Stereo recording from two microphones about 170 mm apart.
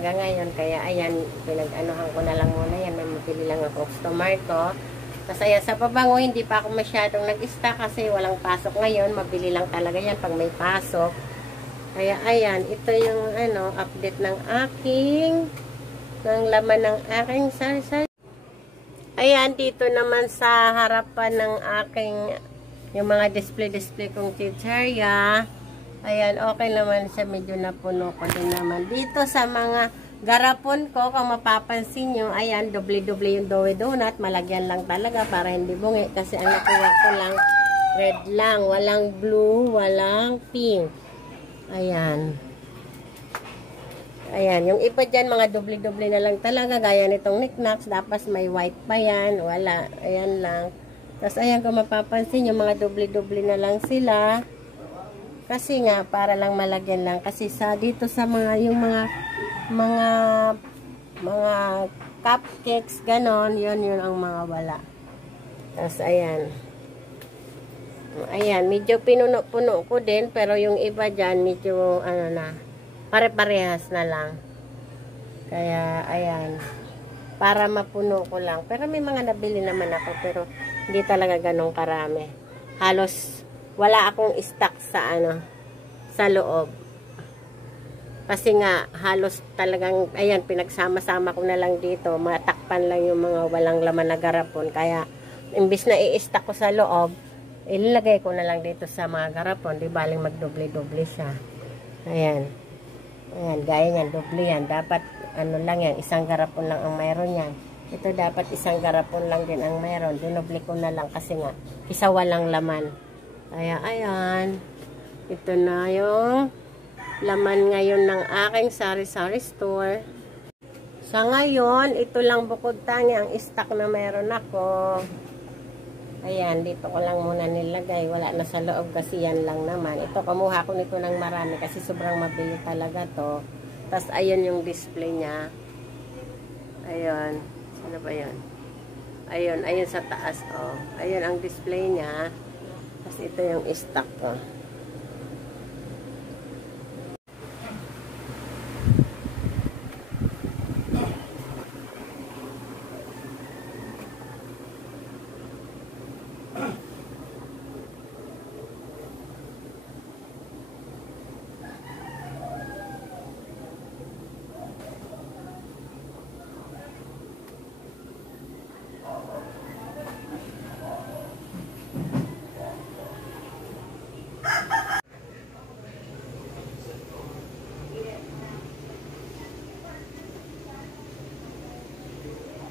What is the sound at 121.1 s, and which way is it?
A woman's voice, 25° right (ahead or behind).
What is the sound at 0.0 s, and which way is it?
A woman's voice, 10° right (ahead or behind).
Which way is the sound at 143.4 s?
20° right (ahead or behind).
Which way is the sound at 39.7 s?
40° left (ahead or behind).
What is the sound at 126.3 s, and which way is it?
A woman's voice, 30° right (ahead or behind).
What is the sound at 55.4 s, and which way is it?
A woman's voice, 20° left (ahead or behind).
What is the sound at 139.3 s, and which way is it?
A woman's voice, centre (ahead or behind).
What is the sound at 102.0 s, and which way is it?
A woman's voice, 5° left (ahead or behind).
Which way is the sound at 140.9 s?
15° left (ahead or behind).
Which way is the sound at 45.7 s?
25° left (ahead or behind).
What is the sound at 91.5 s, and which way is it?
A woman's voice, 5° right (ahead or behind).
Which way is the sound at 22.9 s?
Centre (ahead or behind).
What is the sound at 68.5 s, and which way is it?
A woman's voice, centre (ahead or behind).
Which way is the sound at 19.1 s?
Centre (ahead or behind).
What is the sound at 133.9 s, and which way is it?
A woman's voice, 10° right (ahead or behind).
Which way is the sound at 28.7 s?
15° left (ahead or behind).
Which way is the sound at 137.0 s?
10° left (ahead or behind).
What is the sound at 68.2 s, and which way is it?
Speech, centre (ahead or behind).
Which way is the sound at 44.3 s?
10° left (ahead or behind).